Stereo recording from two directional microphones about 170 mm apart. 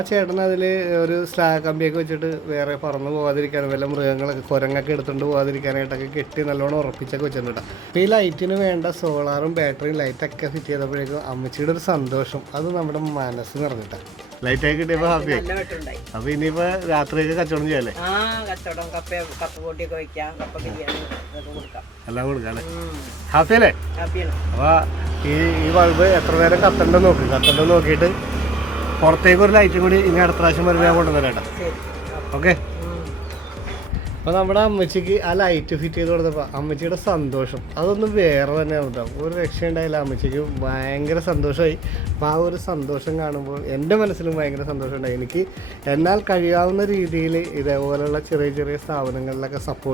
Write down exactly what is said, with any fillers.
ചേട്ടൻ അതിൽ ഒരു സ്ലാഗ് കമ്പിയൊക്കെ വെച്ചിട്ട് വേറെ പറന്ന് പോകാതിരിക്കാനും വല്ല മൃഗങ്ങളൊക്കെ കുരങ്ങൊക്കെ എടുത്തുകൊണ്ട് പോകാതിരിക്കാനായിട്ടൊക്കെ കെട്ടി നല്ലോണം ഉറപ്പിച്ചൊക്കെ വെച്ചിട്ടുണ്ട്. അപ്പോൾ ഈ ലൈറ്റിന് വേണ്ട സോളാറും ബാറ്ററിയും ലൈറ്റൊക്കെ ഫിറ്റ് ചെയ്തപ്പോഴേക്കും അമ്മച്ചിയുടെ ഒരു സന്തോഷം അത് നമ്മുടെ മനസ്സ് നിറഞ്ഞിട്ടാണ്. ലൈറ്റൊക്കെ കിട്ടിയപ്പോൾ ഹാപ്പി. അപ്പോൾ ഇനിയിപ്പോൾ രാത്രിയൊക്കെ കച്ചവടം ചെയ്യാല്ലേ? എല്ലാം കൊടുക്കാം അല്ലേ? ഹാപ്പി അല്ലേ? അപ്പോൾ ഈ ഈ ബൾബ് എത്ര നേരം കത്തണ്ടെന്ന് നോക്കി കത്തണ്ടെന്ന് നോക്കിയിട്ട് പുറത്തേക്ക് ഒരു ലൈറ്റും കൂടി ഇനി അടുത്ത പ്രാവശ്യം വരുമ്പോൾ ഞാൻ കൊണ്ടുവന്നേട്ടാ. ഓക്കെ. അപ്പോൾ നമ്മുടെ അമ്മച്ചിക്ക് ആ ലൈറ്റ് ഫിറ്റ് ചെയ്ത് കൊടുത്തപ്പോൾ അമ്മച്ചിയുടെ സന്തോഷം അതൊന്നും വേറെ തന്നെ ഉണ്ടാവും. ഒരു രക്ഷയുണ്ടായില്ല. അമ്മച്ചിക്ക് ഭയങ്കര സന്തോഷമായി. അപ്പോൾ ആ ഒരു സന്തോഷം കാണുമ്പോൾ എൻ്റെ മനസ്സിലും ഭയങ്കര സന്തോഷമുണ്ടായി. എനിക്ക് എന്നാൽ കഴിയാവുന്ന രീതിയിൽ ഇതേപോലെയുള്ള ചെറിയ ചെറിയ സ്ഥാപനങ്ങളിലൊക്കെ സപ്പോർട്ട്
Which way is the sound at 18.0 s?
20° left (ahead or behind).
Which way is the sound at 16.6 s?
5° right (ahead or behind).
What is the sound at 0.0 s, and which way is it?
Speech, 20° right (ahead or behind).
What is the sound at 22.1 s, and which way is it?
Speech, 10° right (ahead or behind).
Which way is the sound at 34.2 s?
10° right (ahead or behind).